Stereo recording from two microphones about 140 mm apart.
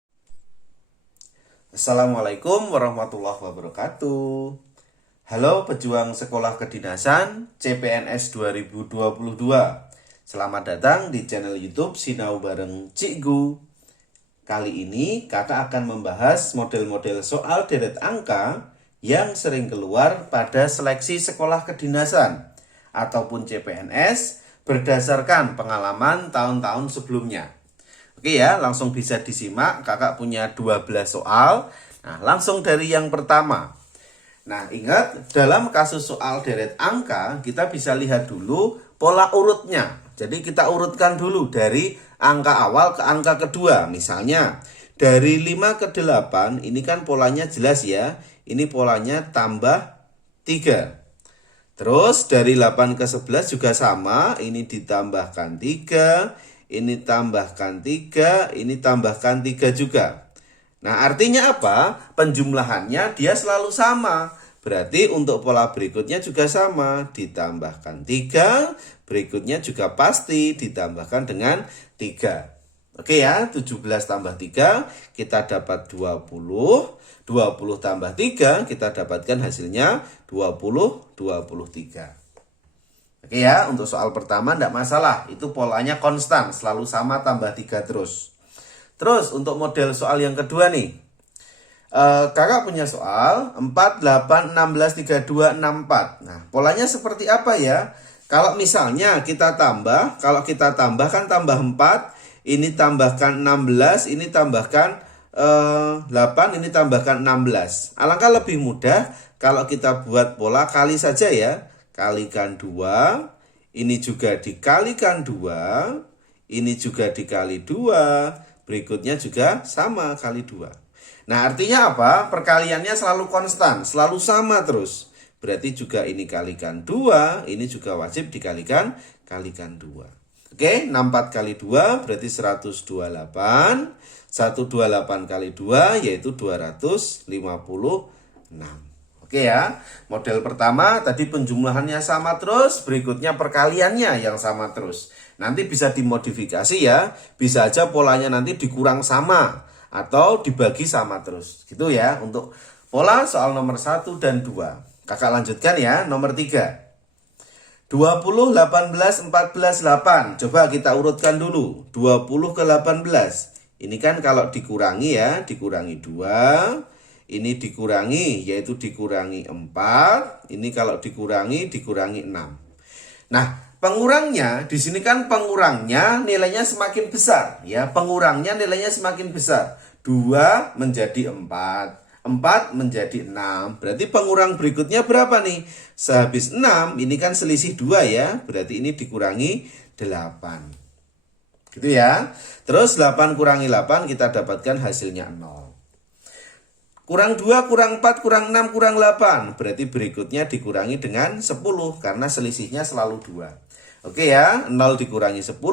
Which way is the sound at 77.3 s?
40° left (ahead or behind).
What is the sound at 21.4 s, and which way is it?
Speech, 20° left (ahead or behind).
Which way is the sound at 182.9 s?
15° left (ahead or behind).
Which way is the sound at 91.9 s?
35° left (ahead or behind).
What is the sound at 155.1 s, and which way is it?
Speech, 40° left (ahead or behind).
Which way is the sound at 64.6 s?
45° left (ahead or behind).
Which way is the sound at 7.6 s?
20° left (ahead or behind).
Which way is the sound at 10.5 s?
5° left (ahead or behind).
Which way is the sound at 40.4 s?
35° left (ahead or behind).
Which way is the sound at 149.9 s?
40° left (ahead or behind).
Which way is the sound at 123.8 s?
45° left (ahead or behind).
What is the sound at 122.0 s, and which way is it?
Speech, 15° left (ahead or behind).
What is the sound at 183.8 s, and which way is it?
A man's voice, 45° left (ahead or behind).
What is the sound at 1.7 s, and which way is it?
Speech, 25° left (ahead or behind).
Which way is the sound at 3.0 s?
20° left (ahead or behind).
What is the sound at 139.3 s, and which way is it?
Speech, 15° left (ahead or behind).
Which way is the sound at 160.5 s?
35° left (ahead or behind).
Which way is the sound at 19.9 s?
35° left (ahead or behind).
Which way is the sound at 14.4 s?
45° left (ahead or behind).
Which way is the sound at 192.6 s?
50° left (ahead or behind).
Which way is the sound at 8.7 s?
25° left (ahead or behind).